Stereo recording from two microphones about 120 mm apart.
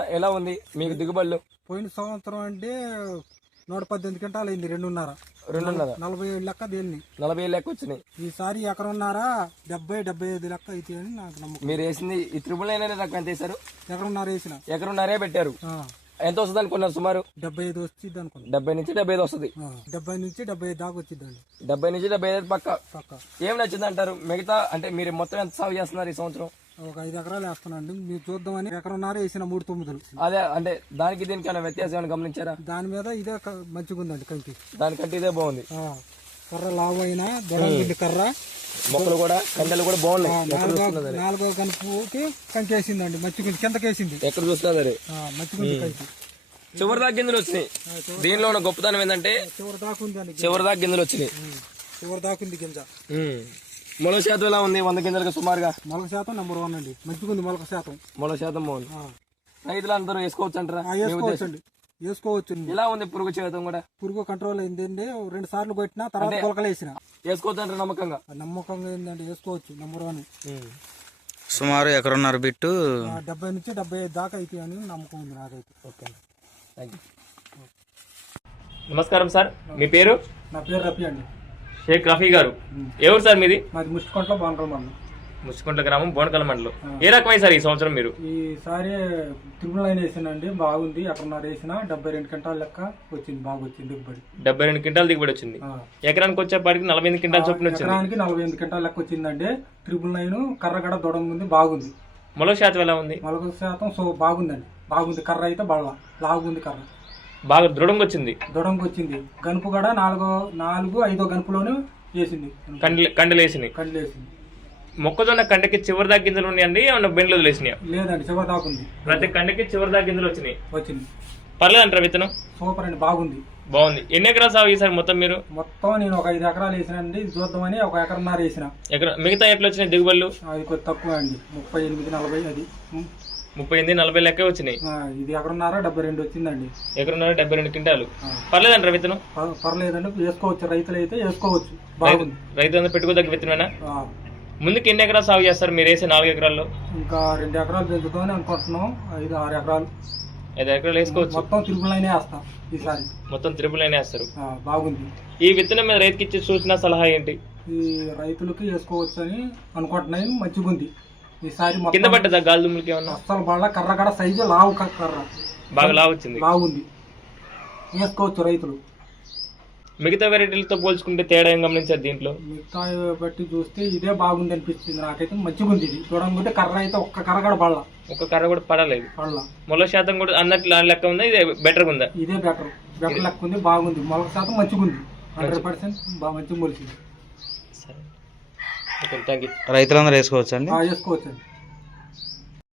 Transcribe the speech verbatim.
ఎలా ఉంది మీకు దిగుబడులు? పోయిన సంవత్సరం అంటే నూట పద్దెనిమిది క్వింటాలు అయింది, రెండున్నర రెండున్నర నలభై ఏడు లెక్క దేన్ని నలభై ఏడు లెక్క వచ్చినాయి. ఈసారి ఎకరన్నర డెబ్బై డెబ్బై ఐదు లెక్క అయితే అని నాకు నమ్మకం. మీరు వేసింది ఈ త్రిబుల్ నైన్ అనే రకం ఎంత వేసారు? ఎకరన్నర వేసిన. ఎకరన్నరే పెట్టారు. ఎంత వస్తుంది అనుకున్నారు? సుమారు డెబ్బై ఐదు వచ్చింది అనుకున్నా. డెబ్బై నుంచి డెబ్బై ఐదు వస్తుంది. డెబ్బై నుంచి డెబ్బై ఐదు దాకా వచ్చిందండి. డెబ్బై నుంచి డెబ్బై ఐదు పక్క పక్క. ఏం నచ్చింది అంటారు? మిగతా అంటే మీరు మొత్తం ఎంత సాగు చేస్తున్నారు ఈ సంవత్సరం? ఒక ఐదు ఎకరాలు వేస్తున్నాండి. మీరు చూద్దామని ఎకరన్నర వేసిన మూడు తొమ్మిదిలు. అదే అంటే దానికి దీనికి ఏమైనా వ్యత్యాసం ఏమైనా గమనించారా? దాని మీద ఇదే మంచిగా ఉందండి కంకి. దానికంటే ఇదే బాగుంది. కర్ర లావు అయినా దొడ కర్ర మొక్కలు కూడా కండలు కూడా బాగున్నాయి. నాలుగో కనుపుకి కంకి వేసిందండి. మంచిగా కిందకి వేసింది. ఎక్కడ చూస్తున్నా సరే మంచిగా కంకి. చివరి దాకా గింజలు వచ్చినాయి. దీనిలో ఉన్న గొప్పతనం ఏంటంటే చివరి దాకా ఉంది. చివరి దాకా గింజలు వచ్చినాయి. చివరి దాకా ఉంది గింజ. మొలక శాతం ఎలా ఉంది? వంద గింజలకు సుమారుగా మొలక శాతం నెంబర్ వన్ అండి. మంచిగా ఉంది మొలక శాతం. మొలక శాతం బాగుంది. రైతులు అందరూ వేసుకోవచ్చు అంటారా? వేసుకోవచ్చండి, వేసుకోవచ్చు. ఎలా ఉంది పురుగు శాతం కూడా? పురుగు కంట్రోల్ అయింది. రెండు సార్లు కొట్టినా తర్వాత మొలకలు వేసిన. వేసుకోవచ్చు అంటారు నమ్మకంగా? నమ్మకంగా ఏంటంటే వేసుకోవచ్చు. Number one. సుమారు ఎకరన్నర బిట్టు డెబ్బై నుంచి డెబ్బై ఐదు దాకా అయితే అని నమ్మకం ఉంది నాకైతే. Okay, thank you. నమస్కారం సార్, మీ పేరు? నా పేరు రఫీ అండి. షేక్ రఫీ గారు, ఎవరు సార్ మీది? మాది ముష్టికొండ బోనకల్ మండలం. ముష్టికొండ గ్రామం బోనకల్ మండలం. ఏ రకమై సార్ ఈ సంవత్సరం మీరు? ఈసారి త్రిబుల్ నైన్ వేసానండి. బాగుంది. ఎకరన్నర వేసిన డెబ్బై రెండు క్వింటాల లెక్క వచ్చింది. బాగా వచ్చింది దిగుబడి. డెబ్బై రెండు క్వింటాల దిగుబడి వచ్చింది. ఎకరానికి వచ్చేపాటికి నలభై ఎనిమిది క్వింటాల చొప్పున వచ్చింది. ఎకరానికి నలభై ఎనిమిది క్వింటాల లెక్క వచ్చిందండి. త్రిబుల్ నైన్ కర్రగడ దొడం ఉంది. బాగుంది. మొలక శాతం ఎలా ఉంది? మొలక శాతం సో బాగుందండి. బాగుంది. కర్ర అయితే బళ్ళ లాగుంది. కర్ర బాగా దృఢంగా వచ్చింది. దృఢంగా వచ్చింది. గనుపు కూడా నాలుగో నాలుగు ఐదో గనుపులోనే వేసింది. కండలు వేసినాయి. కండలు వేసింది. మొక్కజొన్న కండకి చివరి దాకా గింజలు ఉన్నాయండి? ఏమన్నా బెండ్లు వదిలేసినాయి? లేదండి, చివరి దాకా ఉంది. ప్రతి కండకి చివరి దాకా గింజలు వచ్చినాయి. వచ్చింది. పర్లేదు అంటారా విత్తనం? సూపర్ అండి, బాగుంది. బాగుంది. ఎన్ని ఎకరాలు సాగు చేశారు మొత్తం మీరు? మొత్తం నేను ఒక ఐదు ఎకరాలు వేసినండి. చూద్దామని ఒక ఎకరన్నర వేసిన. ఎకరా మిగతా ఎట్లా వచ్చినాయి దిగుబడులు? అది కొద్ది తక్కువ అండి. ముప్పై ఎనిమిది నలభై అది ముప్పై ఎనిమిది నలభై లెక్క వచ్చినాయి. ఇది ఎకరన్నర డెబ్బై రెండు వచ్చిందండి. ఎకరన్నర డెబ్బై రెండు క్వింటాలు. పర్లేదంటారా విత్తనం? పర్లేదండి, వేసుకోవచ్చు. రైతులు అయితే వేసుకోవచ్చు. బాగుంది. రైతు అంతా పెట్టుకోదగ్గ విత్తనమేనా? ముందుకు ఎన్ని ఎకరాలు సాగు చేస్తారు మీరు వేసే నాలుగు ఎకరాల్లో? ఇంకా రెండు ఎకరాలు పెంచుతామని అనుకుంటున్నాం. ఐదు ఆరు ఎకరాలు ఐదు ఎకరాలు వేసుకోవచ్చు. మొత్తం త్రిబుల్ నైన్ వేస్తాం ఈసారి. మొత్తం త్రిబుల్ నైన్ వేస్తారు. బాగుంది. ఈ విత్తనం మీద రైతుకి ఇచ్చే సూచన సలహా ఏంటి? ఈ రైతులకి వేసుకోవచ్చు అని అనుకుంటున్నాయి. మంచిగా ఉంది ఈసారి. కింద పడ్డదా గాలి దుమ్ములకి ఏమన్నా? అసలు బాగా కర్ర కడ సైజు లావు కర్ర బాగా లావు వచ్చింది. బాగుంది. వేసుకోవచ్చు రైతులు. మిగతా వెరైటీలతో పోల్చుకుంటే తేడా ఏం గమనించారు దీంట్లో? మిగతా బట్టి చూస్తే ఇదే బాగుంది అనిపిస్తుంది నాకైతే. మంచిగా ఉంది ఇది. చూడకుంటే కర్ర అయితే ఒక్క కర్ర కూడా పడలా. ఒక్క కర్ర కూడా పడలేదు. పడలా. మొలక శాతం కూడా అన్నట్లు లెక్క ఉందా? ఇదే బెటర్ ఉందా? ఇదే బెటర్. బెటర్ లెక్క ఉంది. బాగుంది. మొలక శాతం మంచిగా ఉంది. హండ్రెడ్ పర్సెంట్ బాగా మంచిగా మొలిసింది. రైతులందరూ వేసుకోవచ్చు అండి? వేసుకోవచ్చు అండి.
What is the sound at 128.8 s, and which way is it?
A man's voice, 55° right (ahead or behind).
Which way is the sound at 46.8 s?
30° right (ahead or behind).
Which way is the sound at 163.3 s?
20° right (ahead or behind).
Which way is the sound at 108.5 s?
20° right (ahead or behind).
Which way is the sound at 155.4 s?
80° right.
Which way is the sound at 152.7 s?
20° right (ahead or behind).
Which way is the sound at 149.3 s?
20° right (ahead or behind).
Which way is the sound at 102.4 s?
45° right (ahead or behind).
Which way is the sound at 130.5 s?
5° right (ahead or behind).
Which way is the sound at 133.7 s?
65° right (ahead or behind).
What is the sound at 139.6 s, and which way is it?
Speech, 5° right (ahead or behind).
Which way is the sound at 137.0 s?
90° right.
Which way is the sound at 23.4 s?
5° left (ahead or behind).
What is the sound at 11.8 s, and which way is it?
Speech, 5° right (ahead or behind).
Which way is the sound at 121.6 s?
65° right (ahead or behind).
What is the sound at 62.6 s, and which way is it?
A man's voice, 5° right (ahead or behind).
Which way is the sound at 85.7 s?
30° right (ahead or behind).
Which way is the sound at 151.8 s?
5° right (ahead or behind).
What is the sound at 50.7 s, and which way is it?
Speech, 90° left.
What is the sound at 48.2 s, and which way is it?
Speech, 35° left (ahead or behind).